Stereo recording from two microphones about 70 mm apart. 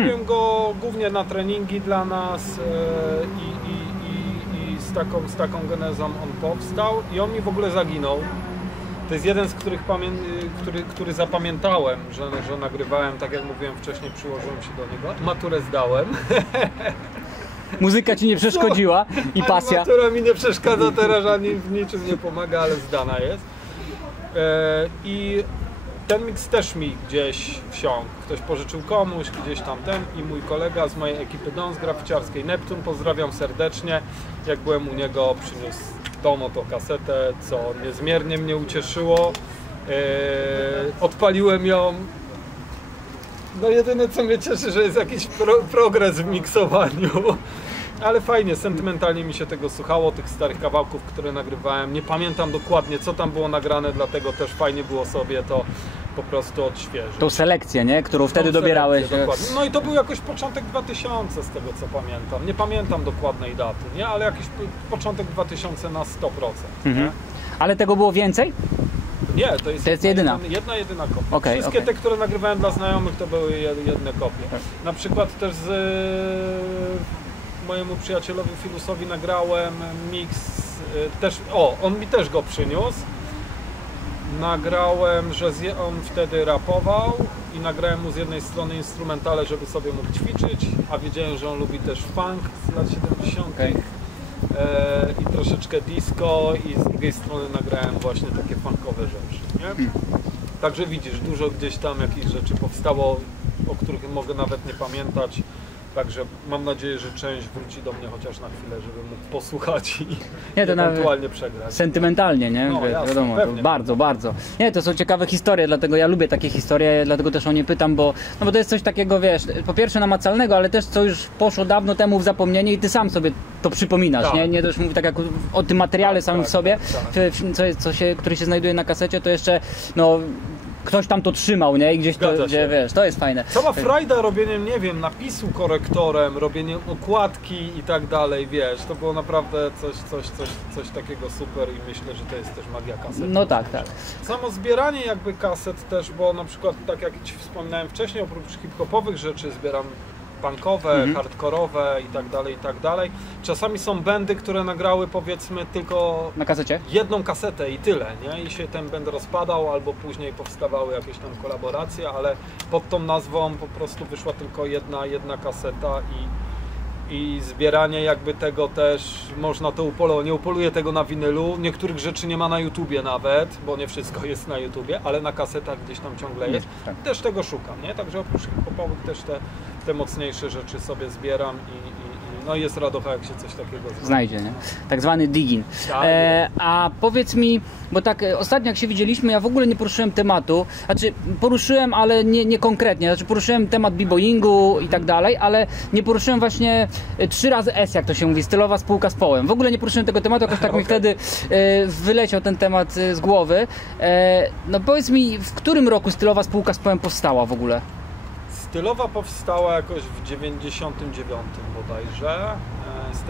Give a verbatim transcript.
Kupiłem go głównie na treningi dla nas i, i, i, i z, taką, z taką genezą on powstał i on mi w ogóle zaginął. To jest jeden z których pamię który, który zapamiętałem, że, że nagrywałem, tak jak mówiłem wcześniej, przyłożyłem się do niego. Maturę zdałem. Muzyka ci nie przeszkodziła i pasja. Matura mi nie przeszkadza teraz, ani w niczym nie pomaga, ale zdana jest. I ten miks też mi gdzieś wsiąkł. Ktoś pożyczył komuś, gdzieś tam ten i mój kolega z mojej ekipy Dons graficiarskiej Neptun, pozdrawiam serdecznie. Jak byłem u niego, przyniósł tą oto kasetę, co niezmiernie mnie ucieszyło. Eee, odpaliłem ją. No jedyne co mnie cieszy, że jest jakiś pro progres w miksowaniu. Ale fajnie, sentymentalnie mi się tego słuchało, tych starych kawałków, które nagrywałem. Nie pamiętam dokładnie, co tam było nagrane, dlatego też fajnie było sobie to po prostu odświeżyć. Tą selekcję, nie? Którą wtedy Tą dobierałeś. Dokładnie. No i to był jakoś początek dwa tysiące, z tego co pamiętam. Nie pamiętam dokładnej daty, nie? Ale jakiś początek dwa tysiące na sto procent. Mhm. Nie? Ale tego było więcej? Nie, to jest, to jest jedna, jedyna. jedna jedyna kopia. Okay, Wszystkie okay. te, które nagrywałem dla znajomych, to były jedne kopie. Okay. Na przykład też z mojemu przyjacielowi Filusowi nagrałem miks, też, o, on mi też go przyniósł. Nagrałem, że on wtedy rapował i nagrałem mu z jednej strony instrumentale, żeby sobie mógł ćwiczyć, a wiedziałem, że on lubi też funk z lat siedemdziesiątych. Okay. E, i troszeczkę disco i z drugiej strony nagrałem właśnie takie funkowe rzeczy, nie? Także widzisz, dużo gdzieś tam jakichś rzeczy powstało, o których mogę nawet nie pamiętać. Także mam nadzieję, że część wróci do mnie chociaż na chwilę, żeby mógł posłuchać i nie, to ewentualnie przegrać. Sentymentalnie, nie? No, jasne, wiadomo, to bardzo, bardzo. Nie, to są ciekawe historie, dlatego ja lubię takie historie, dlatego też o nie pytam, bo, no bo to jest coś takiego, wiesz, po pierwsze namacalnego, ale też co już poszło dawno temu w zapomnienie i ty sam sobie to przypominasz, tak. nie? Nie też mówię tak jak o tym materiale tak, samym tak, w sobie, tak. co jest, co się, który się znajduje na kasecie, to jeszcze, no... ktoś tam to trzymał, nie? I gdzieś to, gdzie, wiesz, to jest fajne. Cała frajda robieniem, nie wiem, napisu korektorem, robieniem okładki i tak dalej, wiesz, to było naprawdę coś, coś, coś, coś takiego super i myślę, że to jest też magia kaset. No tak, tak. Samo zbieranie jakby kaset też, bo na przykład, tak jak ci wspominałem wcześniej, oprócz hip-hopowych rzeczy zbieram punkowe, mhm. hardkorowe i tak dalej, i tak dalej. Czasami są bandy, które nagrały powiedzmy tylko na kasecie? jedną kasetę i tyle, nie? I się ten band rozpadał, albo później powstawały jakieś tam kolaboracje, ale pod tą nazwą po prostu wyszła tylko jedna, jedna kaseta i, i zbieranie jakby tego też można to upolować. Nie upoluję tego na winylu, niektórych rzeczy nie ma na YouTubie nawet, bo nie wszystko jest na YouTubie, ale na kasetach gdzieś tam ciągle jest. Tak. Też tego szukam, nie? Także oprócz hip-hopowych też te te mocniejsze rzeczy sobie zbieram i, i, i no jest radocha, jak się coś takiego znajdzie. znajdzie nie? Tak zwany digging. Tak, e, a powiedz mi, bo tak ostatnio jak się widzieliśmy, ja w ogóle nie poruszyłem tematu, znaczy poruszyłem, ale nie, nie konkretnie, znaczy poruszyłem temat b-boyingu i tak dalej, ale nie poruszyłem właśnie trzy razy S, jak to się mówi, stylowa spółka z połem. W ogóle nie poruszyłem tego tematu, jakoś tak okay. mi wtedy e, wyleciał ten temat z głowy. E, no powiedz mi, w którym roku stylowa spółka z połem powstała w ogóle? Stylowa powstała jakoś w dziewięćdziesiątym dziewiątym bodajże, z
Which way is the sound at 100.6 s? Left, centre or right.
Centre.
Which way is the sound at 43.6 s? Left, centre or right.
Centre.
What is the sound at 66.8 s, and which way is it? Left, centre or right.
Speech, left.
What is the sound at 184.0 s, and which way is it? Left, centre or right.
Speech, left.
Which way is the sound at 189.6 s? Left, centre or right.
Left.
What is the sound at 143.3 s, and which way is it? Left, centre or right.
Speech, left.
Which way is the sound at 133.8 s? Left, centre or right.
Centre.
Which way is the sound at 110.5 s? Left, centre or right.
Left.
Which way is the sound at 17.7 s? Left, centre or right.
Left.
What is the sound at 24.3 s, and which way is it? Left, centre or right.
Speech, centre.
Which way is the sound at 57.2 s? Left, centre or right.
Left.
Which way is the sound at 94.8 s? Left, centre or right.
Centre.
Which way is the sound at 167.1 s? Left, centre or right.
Centre.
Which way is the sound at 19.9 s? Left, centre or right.
Centre.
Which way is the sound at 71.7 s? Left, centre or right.
Centre.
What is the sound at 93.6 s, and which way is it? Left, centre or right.
Speech, left.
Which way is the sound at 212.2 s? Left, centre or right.
Centre.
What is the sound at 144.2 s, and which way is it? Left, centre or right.
Speech, centre.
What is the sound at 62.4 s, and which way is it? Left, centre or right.
Speech, centre.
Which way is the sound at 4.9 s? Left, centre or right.
Centre.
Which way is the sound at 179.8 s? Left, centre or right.
Centre.